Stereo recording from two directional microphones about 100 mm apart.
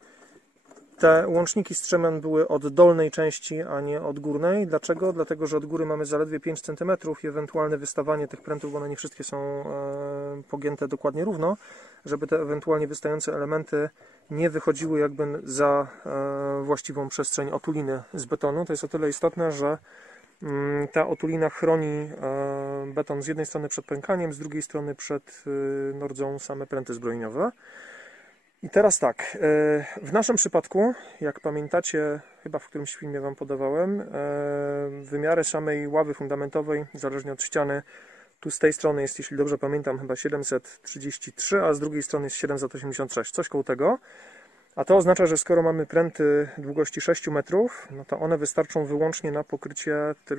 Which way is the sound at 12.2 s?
15° right (ahead or behind).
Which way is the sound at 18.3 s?
40° right (ahead or behind).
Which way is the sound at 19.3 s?
30° right (ahead or behind).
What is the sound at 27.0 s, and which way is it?
Speech, 20° right (ahead or behind).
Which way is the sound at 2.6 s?
45° right (ahead or behind).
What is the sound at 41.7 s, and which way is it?
Speech, 20° right (ahead or behind).